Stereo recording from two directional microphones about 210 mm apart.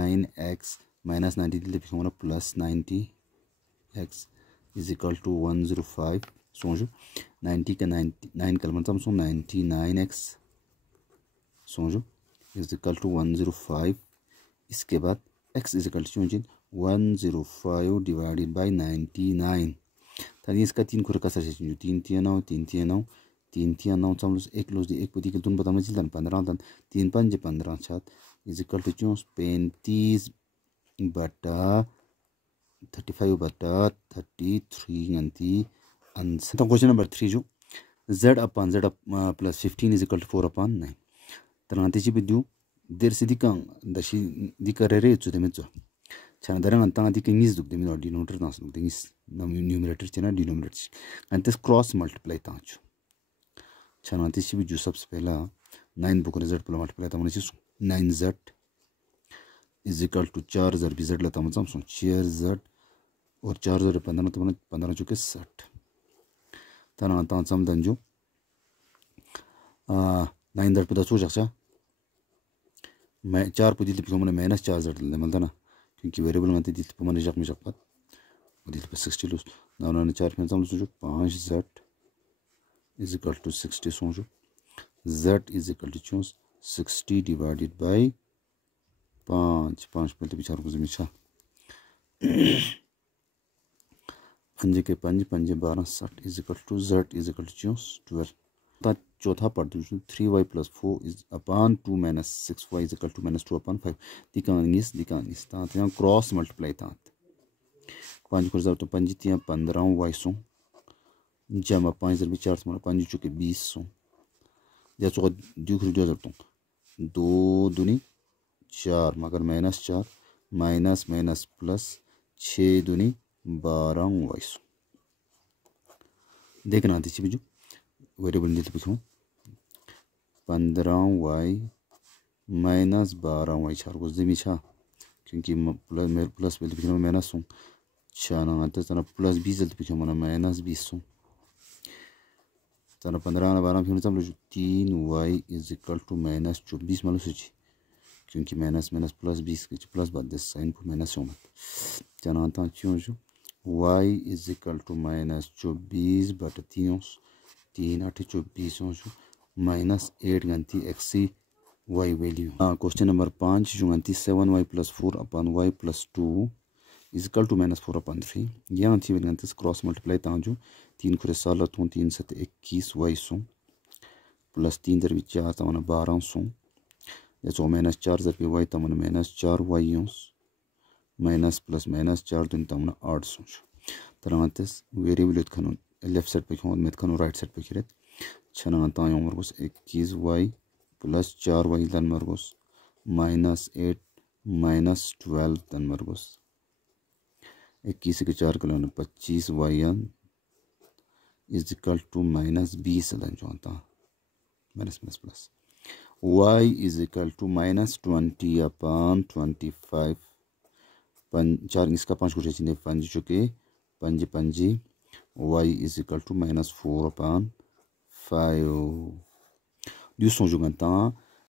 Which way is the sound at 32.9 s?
35° left (ahead or behind).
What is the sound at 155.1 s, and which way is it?
Speech, 40° left (ahead or behind).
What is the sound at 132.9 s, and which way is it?
Speech, 40° left (ahead or behind).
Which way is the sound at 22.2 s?
35° left (ahead or behind).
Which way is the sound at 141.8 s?
40° left (ahead or behind).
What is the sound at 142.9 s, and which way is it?
Speech, 35° left (ahead or behind).